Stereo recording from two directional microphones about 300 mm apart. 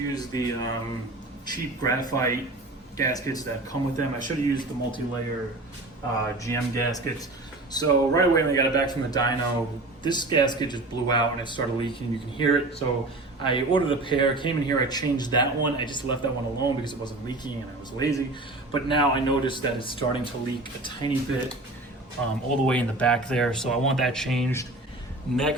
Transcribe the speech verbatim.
Use the um, cheap graphite gaskets that come with them. I should have used the multi-layer uh, G M gaskets. So right away when I got it back from the dyno, this gasket just blew out and it started leaking. You can hear it. So I ordered a pair, came in here, I changed that one. I just left that one alone because it wasn't leaking and I was lazy. But now I noticed that it's starting to leak a tiny bit um, all the way in the back there. So I want that changed. Next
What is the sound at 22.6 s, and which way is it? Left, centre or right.
Speech, centre.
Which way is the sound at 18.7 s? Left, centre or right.
Centre.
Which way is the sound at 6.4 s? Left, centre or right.
Centre.